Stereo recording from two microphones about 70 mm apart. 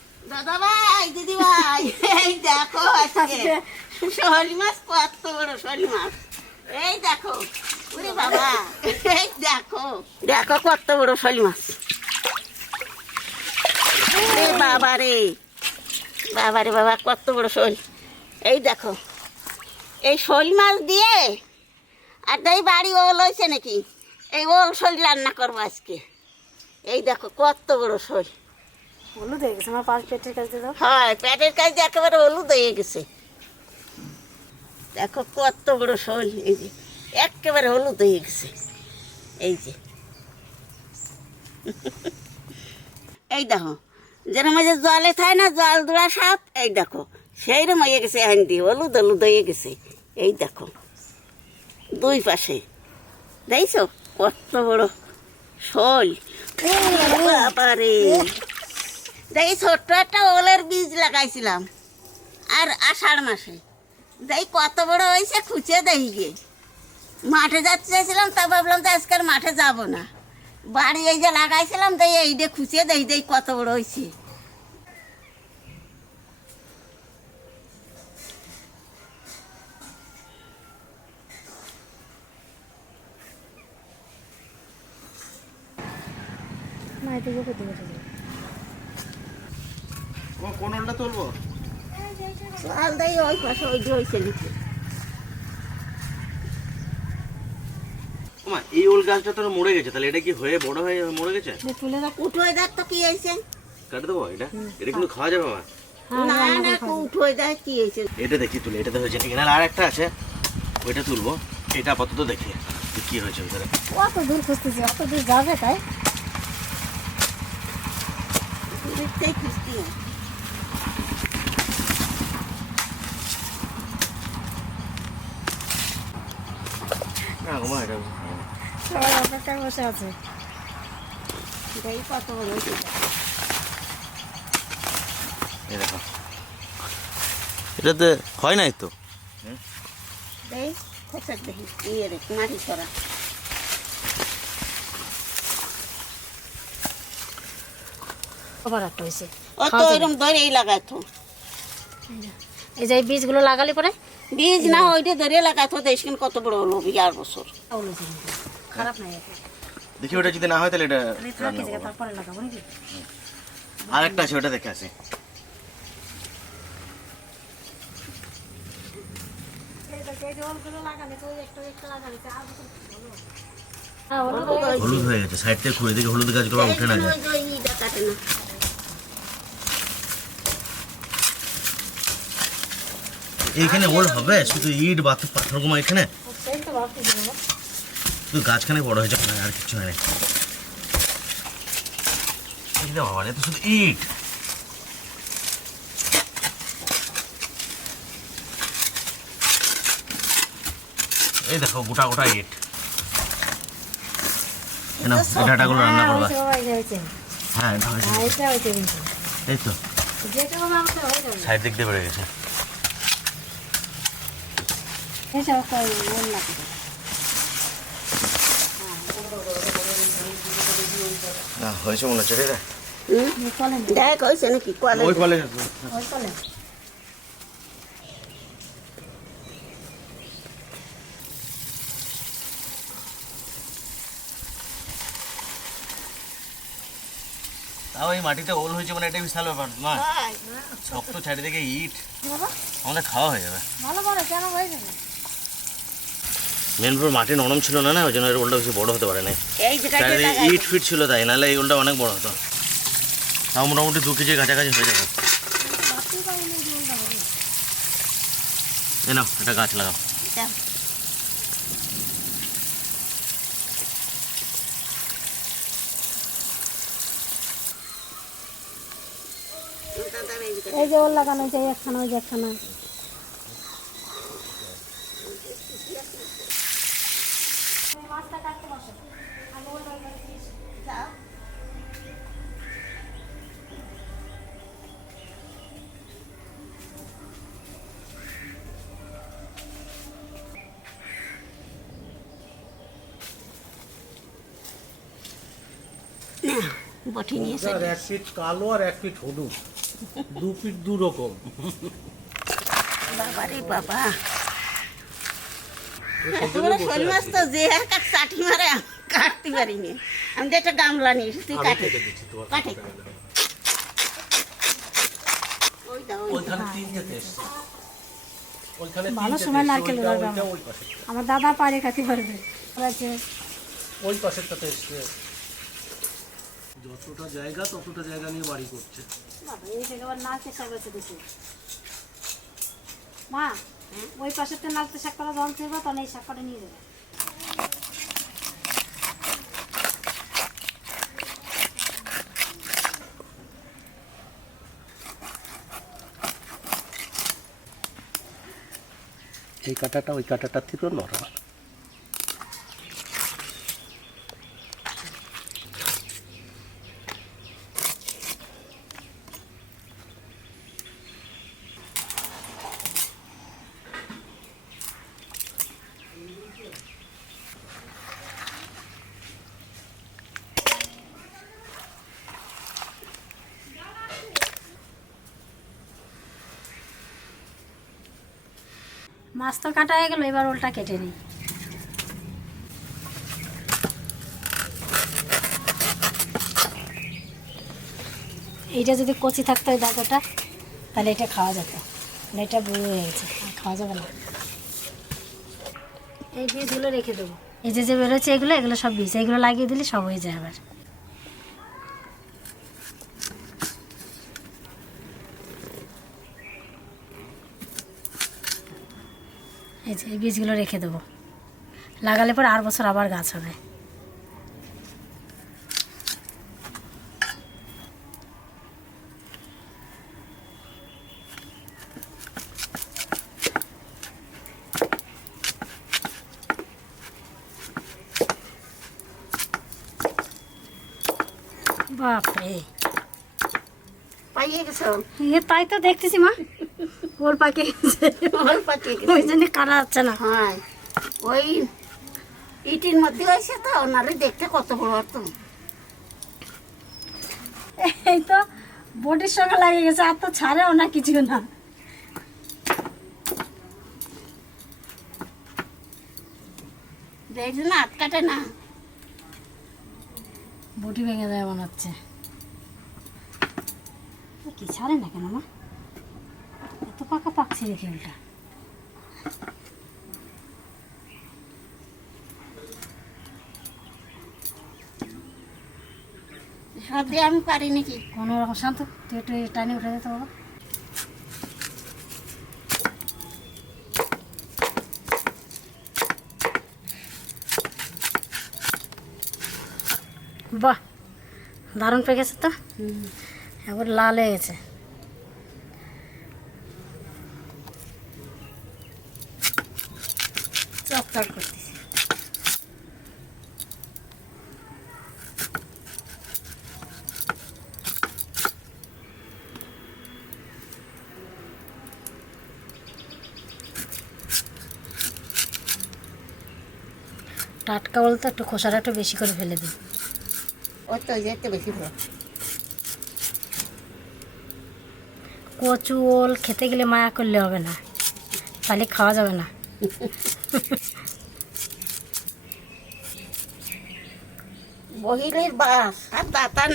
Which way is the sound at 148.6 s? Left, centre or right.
Centre.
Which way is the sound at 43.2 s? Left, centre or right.
Centre.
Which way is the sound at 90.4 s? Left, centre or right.
Left.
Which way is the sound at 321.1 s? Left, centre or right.
Centre.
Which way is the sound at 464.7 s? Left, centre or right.
Centre.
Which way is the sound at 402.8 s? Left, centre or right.
Centre.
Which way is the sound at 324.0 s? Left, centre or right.
Left.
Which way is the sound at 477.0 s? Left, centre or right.
Centre.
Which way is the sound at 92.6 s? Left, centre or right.
Right.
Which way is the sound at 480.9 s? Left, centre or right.
Centre.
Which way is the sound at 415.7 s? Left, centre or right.
Centre.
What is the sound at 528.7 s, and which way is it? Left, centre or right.
A woman's voice, right.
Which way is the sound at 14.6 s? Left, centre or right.
Left.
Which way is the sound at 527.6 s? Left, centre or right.
Centre.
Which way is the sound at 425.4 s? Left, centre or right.
Centre.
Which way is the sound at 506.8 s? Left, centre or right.
Centre.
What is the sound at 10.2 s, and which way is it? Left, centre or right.
Speech, centre.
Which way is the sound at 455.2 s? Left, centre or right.
Centre.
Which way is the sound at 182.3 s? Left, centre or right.
Centre.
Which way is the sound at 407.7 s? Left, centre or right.
Centre.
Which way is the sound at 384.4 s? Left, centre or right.
Centre.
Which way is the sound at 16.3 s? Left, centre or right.
Centre.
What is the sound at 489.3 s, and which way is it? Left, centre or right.
Keys jangling, centre.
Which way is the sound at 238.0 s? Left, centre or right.
Centre.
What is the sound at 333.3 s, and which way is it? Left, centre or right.
Speech, centre.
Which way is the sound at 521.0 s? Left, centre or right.
Right.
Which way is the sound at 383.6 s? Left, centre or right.
Centre.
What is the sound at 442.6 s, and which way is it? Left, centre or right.
A woman's voice, right.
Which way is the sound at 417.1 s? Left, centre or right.
Centre.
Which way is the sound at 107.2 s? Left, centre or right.
Right.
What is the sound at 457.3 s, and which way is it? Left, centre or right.
A woman's voice, centre.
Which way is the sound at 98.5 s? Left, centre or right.
Centre.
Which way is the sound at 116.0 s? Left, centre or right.
Centre.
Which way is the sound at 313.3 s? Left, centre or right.
Centre.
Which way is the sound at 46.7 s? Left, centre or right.
Left.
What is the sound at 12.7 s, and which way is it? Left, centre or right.
Trickle, centre.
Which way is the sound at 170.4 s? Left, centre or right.
Centre.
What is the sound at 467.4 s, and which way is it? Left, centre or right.
A woman's voice, centre.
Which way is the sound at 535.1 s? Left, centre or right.
Right.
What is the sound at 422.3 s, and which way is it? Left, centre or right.
Chopping, centre.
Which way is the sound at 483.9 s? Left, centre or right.
Centre.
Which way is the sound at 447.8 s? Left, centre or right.
Centre.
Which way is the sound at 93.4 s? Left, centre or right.
Right.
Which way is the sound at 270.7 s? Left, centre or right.
Left.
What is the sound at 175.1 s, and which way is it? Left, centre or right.
Speech, centre.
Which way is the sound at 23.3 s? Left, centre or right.
Centre.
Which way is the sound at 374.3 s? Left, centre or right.
Centre.